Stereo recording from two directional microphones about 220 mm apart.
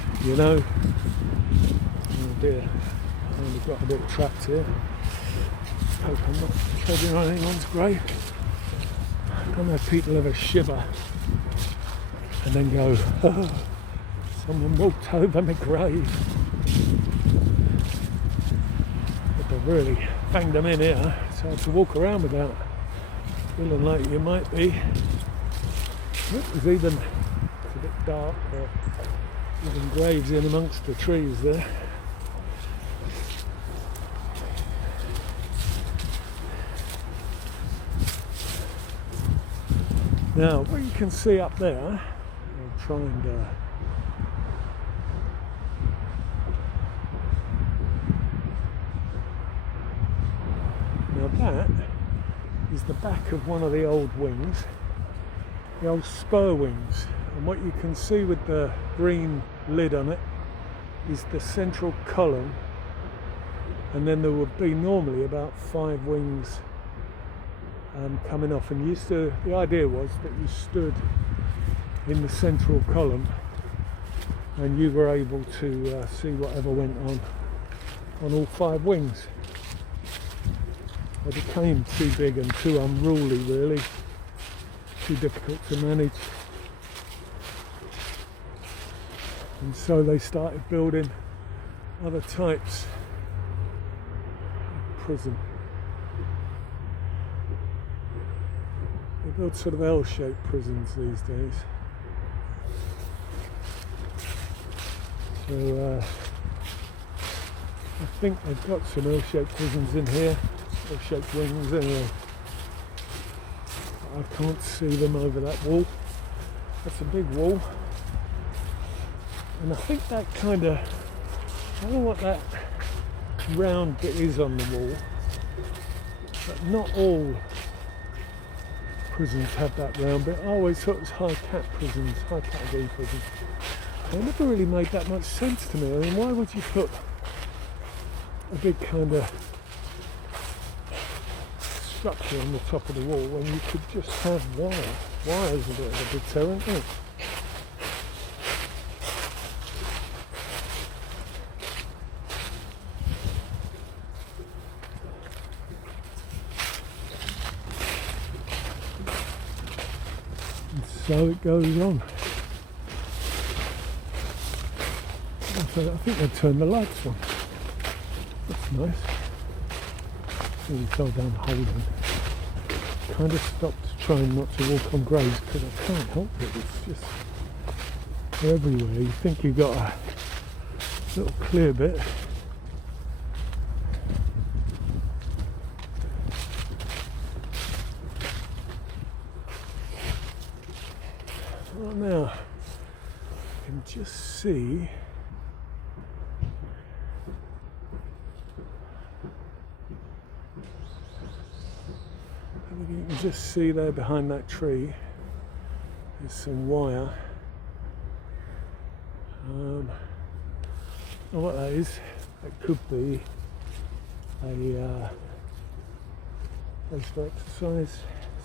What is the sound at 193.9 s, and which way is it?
Speech, 10° right (ahead or behind).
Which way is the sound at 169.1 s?
5° left (ahead or behind).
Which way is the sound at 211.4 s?
5° right (ahead or behind).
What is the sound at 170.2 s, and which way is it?
Walk, 5° left (ahead or behind).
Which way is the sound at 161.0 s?
Centre (ahead or behind).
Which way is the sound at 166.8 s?
Centre (ahead or behind).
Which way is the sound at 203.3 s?
5° right (ahead or behind).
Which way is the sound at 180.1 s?
5° left (ahead or behind).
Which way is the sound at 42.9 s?
10° right (ahead or behind).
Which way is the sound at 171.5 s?
5° left (ahead or behind).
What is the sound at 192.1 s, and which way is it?
Speech, 5° right (ahead or behind).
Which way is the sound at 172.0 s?
5° left (ahead or behind).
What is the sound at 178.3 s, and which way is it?
Speech, centre (ahead or behind).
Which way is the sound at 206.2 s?
10° right (ahead or behind).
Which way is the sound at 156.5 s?
Centre (ahead or behind).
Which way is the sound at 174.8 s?
5° left (ahead or behind).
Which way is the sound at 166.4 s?
15° right (ahead or behind).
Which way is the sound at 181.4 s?
5° left (ahead or behind).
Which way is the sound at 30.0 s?
25° right (ahead or behind).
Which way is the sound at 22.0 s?
10° right (ahead or behind).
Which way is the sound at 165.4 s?
Centre (ahead or behind).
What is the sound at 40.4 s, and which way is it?
Speech, 5° left (ahead or behind).